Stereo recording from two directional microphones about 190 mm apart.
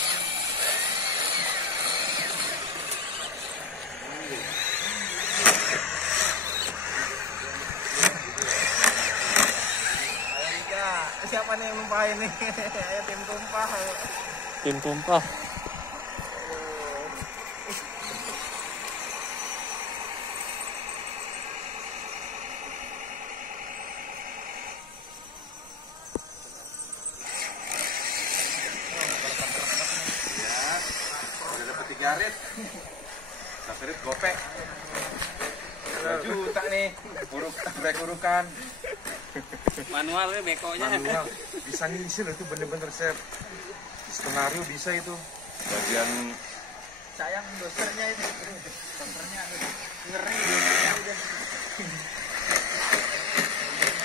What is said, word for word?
Siapa nih yang numpahin nih? Ayo tim tumpah. Tim tumpah. Ya, udah dapet tiga rit. Satu rit gopek. dua juta nih. Uruk, baik urukan. Manualnya bekonya. Manual. Bisa ngisi loh itu bener-bener set. Skenario bisa itu. Bagian sayang dosernya itu. Dosernya ngeri.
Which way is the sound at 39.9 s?
25° right (ahead or behind).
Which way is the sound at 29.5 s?
15° right (ahead or behind).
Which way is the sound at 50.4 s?
Centre (ahead or behind).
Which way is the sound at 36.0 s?
Centre (ahead or behind).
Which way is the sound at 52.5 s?
15° right (ahead or behind).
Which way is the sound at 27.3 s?
50° right (ahead or behind).